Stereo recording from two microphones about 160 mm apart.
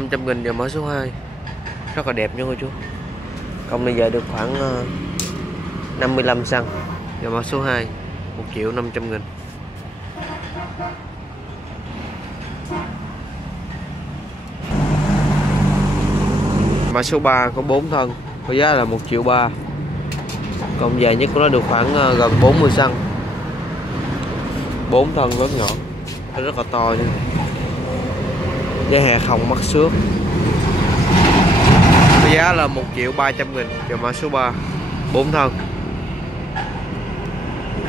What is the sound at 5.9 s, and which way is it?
Speech, 15° left (ahead or behind).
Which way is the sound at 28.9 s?
40° left (ahead or behind).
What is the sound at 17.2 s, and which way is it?
Speech, 15° left (ahead or behind).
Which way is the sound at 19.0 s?
35° left (ahead or behind).